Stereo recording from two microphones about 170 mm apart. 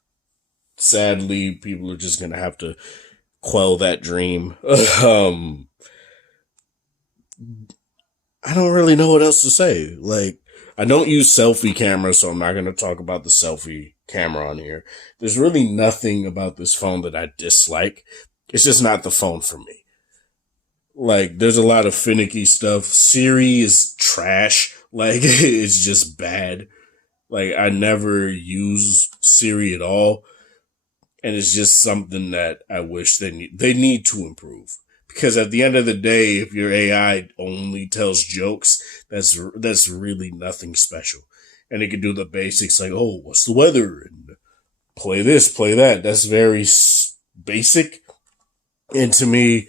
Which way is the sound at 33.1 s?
55° left (ahead or behind).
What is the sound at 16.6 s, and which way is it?
Speech, 35° left (ahead or behind).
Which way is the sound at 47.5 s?
40° left (ahead or behind).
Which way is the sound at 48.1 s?
25° left (ahead or behind).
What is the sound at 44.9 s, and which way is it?
Speech, 15° left (ahead or behind).